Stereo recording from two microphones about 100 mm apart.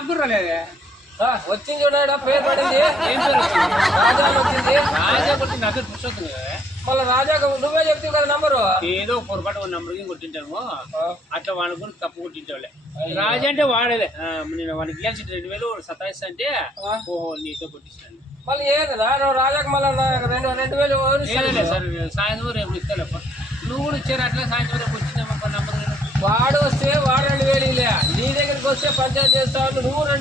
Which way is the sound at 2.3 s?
Centre (ahead or behind).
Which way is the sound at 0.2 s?
5° right (ahead or behind).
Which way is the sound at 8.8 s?
Centre (ahead or behind).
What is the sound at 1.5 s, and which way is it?
A man's voice, 35° right (ahead or behind).